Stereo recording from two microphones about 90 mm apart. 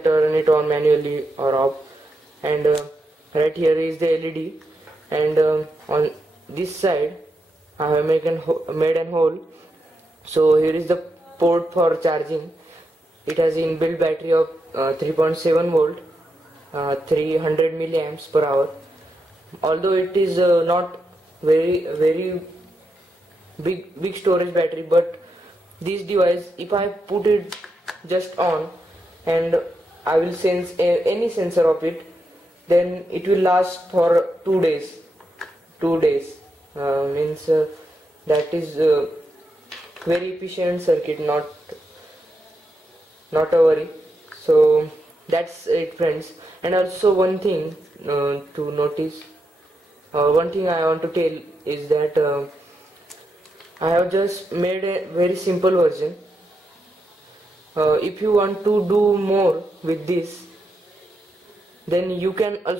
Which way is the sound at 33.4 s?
25° right (ahead or behind).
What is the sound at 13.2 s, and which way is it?
Speech, 35° right (ahead or behind).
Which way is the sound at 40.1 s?
30° right (ahead or behind).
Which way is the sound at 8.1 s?
40° right (ahead or behind).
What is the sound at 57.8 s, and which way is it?
Speech, 40° right (ahead or behind).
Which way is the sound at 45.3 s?
35° right (ahead or behind).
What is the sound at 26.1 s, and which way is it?
A man's voice, 45° right (ahead or behind).